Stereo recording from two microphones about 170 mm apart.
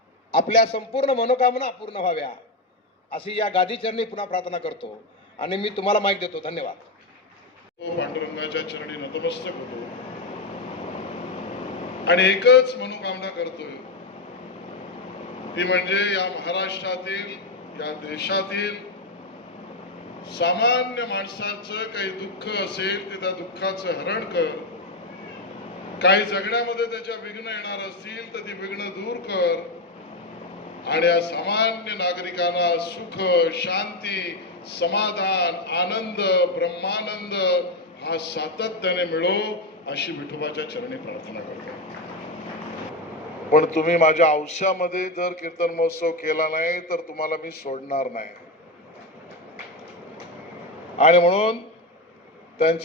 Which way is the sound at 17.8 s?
80° left.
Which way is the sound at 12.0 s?
90° left.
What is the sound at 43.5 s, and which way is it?
A man's voice, 45° left (ahead or behind).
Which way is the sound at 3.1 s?
30° left (ahead or behind).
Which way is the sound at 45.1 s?
65° left (ahead or behind).